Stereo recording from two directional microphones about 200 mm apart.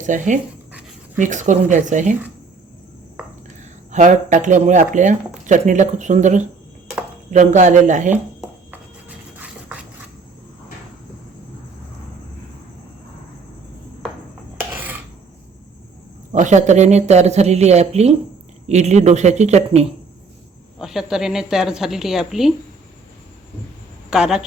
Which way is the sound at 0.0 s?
40° right (ahead or behind).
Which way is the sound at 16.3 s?
35° right (ahead or behind).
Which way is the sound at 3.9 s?
40° right (ahead or behind).